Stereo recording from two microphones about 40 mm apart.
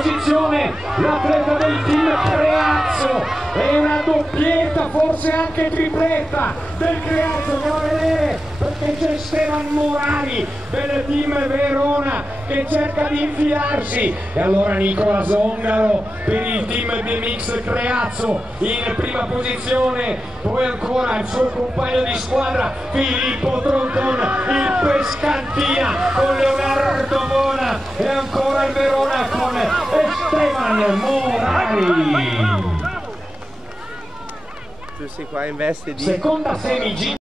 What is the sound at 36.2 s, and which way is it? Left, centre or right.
A man's voice, centre.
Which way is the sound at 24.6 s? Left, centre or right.
Right.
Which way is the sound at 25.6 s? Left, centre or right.
Centre.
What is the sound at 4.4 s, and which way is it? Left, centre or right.
Speech, left.